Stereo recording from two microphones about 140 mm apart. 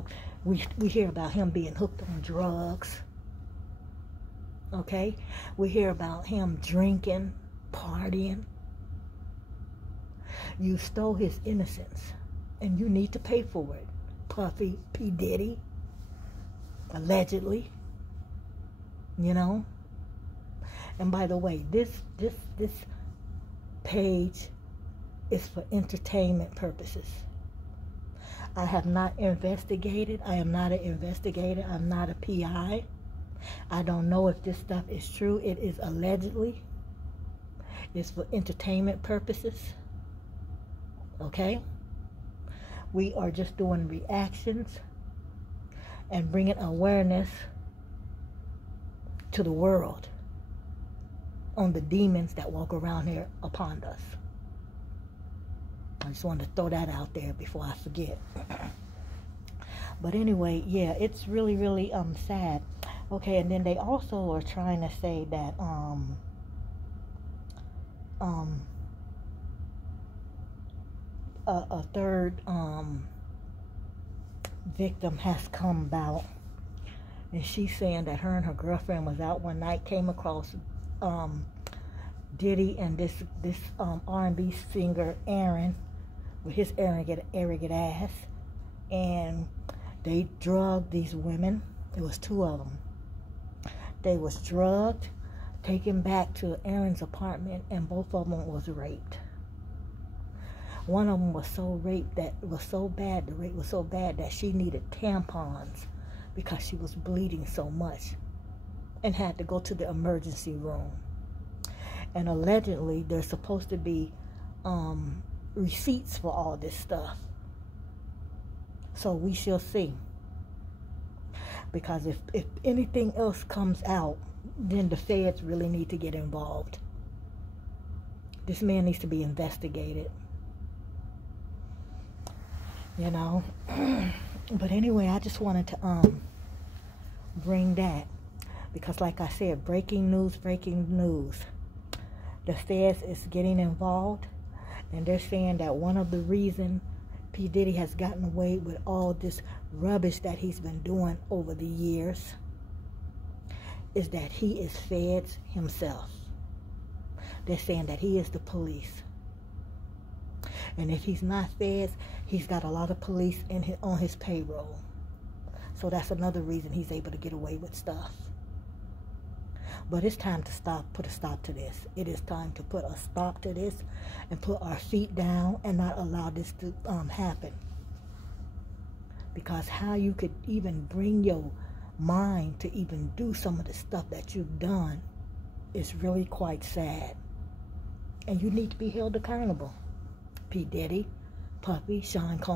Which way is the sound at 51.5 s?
20° left (ahead or behind).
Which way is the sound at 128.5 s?
20° left (ahead or behind).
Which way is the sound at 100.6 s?
20° left (ahead or behind).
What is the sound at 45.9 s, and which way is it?
A woman's voice, 15° left (ahead or behind).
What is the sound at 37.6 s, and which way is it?
A woman's voice, 20° left (ahead or behind).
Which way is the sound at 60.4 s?
15° left (ahead or behind).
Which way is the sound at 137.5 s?
15° left (ahead or behind).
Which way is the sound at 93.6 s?
15° left (ahead or behind).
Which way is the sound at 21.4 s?
20° left (ahead or behind).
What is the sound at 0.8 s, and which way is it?
A woman's voice, 15° left (ahead or behind).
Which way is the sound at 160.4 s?
20° left (ahead or behind).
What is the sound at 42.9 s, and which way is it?
A woman's voice, 15° left (ahead or behind).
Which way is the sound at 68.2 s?
15° right (ahead or behind).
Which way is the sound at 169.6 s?
20° left (ahead or behind).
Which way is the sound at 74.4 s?
15° left (ahead or behind).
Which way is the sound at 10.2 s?
25° left (ahead or behind).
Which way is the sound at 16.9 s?
20° left (ahead or behind).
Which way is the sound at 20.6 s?
20° left (ahead or behind).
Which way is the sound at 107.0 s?
20° left (ahead or behind).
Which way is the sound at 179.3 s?
20° left (ahead or behind).